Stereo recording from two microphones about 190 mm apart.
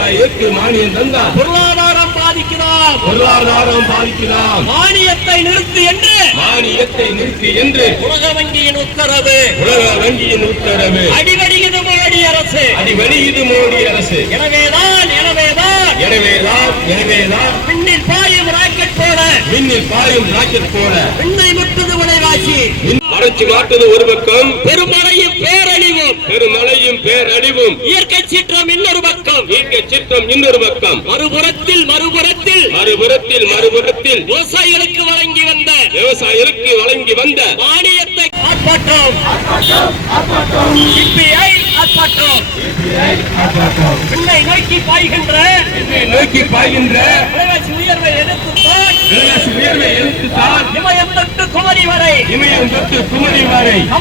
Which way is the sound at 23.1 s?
60° right (ahead or behind).